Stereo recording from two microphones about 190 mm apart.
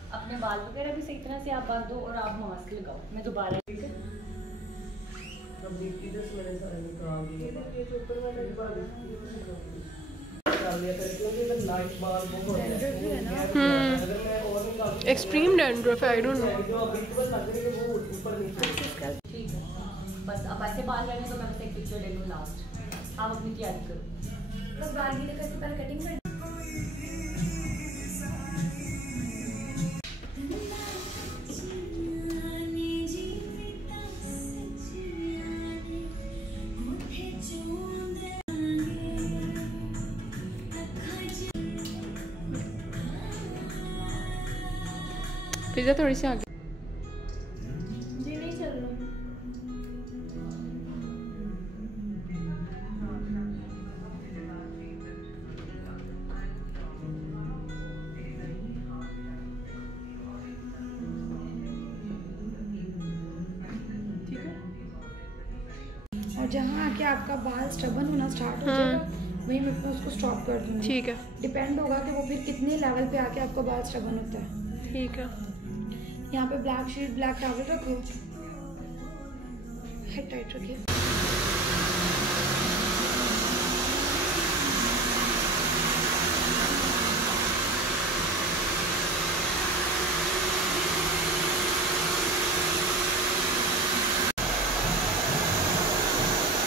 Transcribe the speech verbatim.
अपने बाल वगैरह भी सही तरह से आप बांधो और आप मास्क लगाओ। मैं दोबारा ठीक है अब बीपी दस मैंने सारे निकाल दिए। ये जो ऊपर वाला बाल निकाल लिया कर क्योंकि अगर नाइट बाल बहुत है ना, अगर मैं और निकाल extreme dandruff I don't know जो अभी तो लग रही है वो ऊपर नीचे ठीक है। बस अब ऐसे बाल रहने तो मैं आपसे एक पिक्चर ले लूँ लास्ट। आप अपनी तैयारी करो। बस बाल गीले करके पहले कटिंग कर पिज़्ज़ा थोड़ी सी आगे जी नहीं चल रहा। ठीक है और जहाँ आके आपका बाल स्टबन होना स्टार्ट हो जाएगा वहीं मैं उसको स्टॉप कर दूँगी। ठीक है डिपेंड होगा कि वो फिर कितने लेवल पे आके आपका बाल स्टबन होता है। ठीक है यहाँ पे ब्लैक शीट ब्लैक टॉवल रखो, हेड टाइट रखिए।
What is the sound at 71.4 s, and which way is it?
A woman's voice, 55° right (ahead or behind).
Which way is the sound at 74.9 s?
10° left (ahead or behind).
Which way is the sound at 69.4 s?
50° right (ahead or behind).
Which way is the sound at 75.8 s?
45° right (ahead or behind).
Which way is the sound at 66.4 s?
45° right (ahead or behind).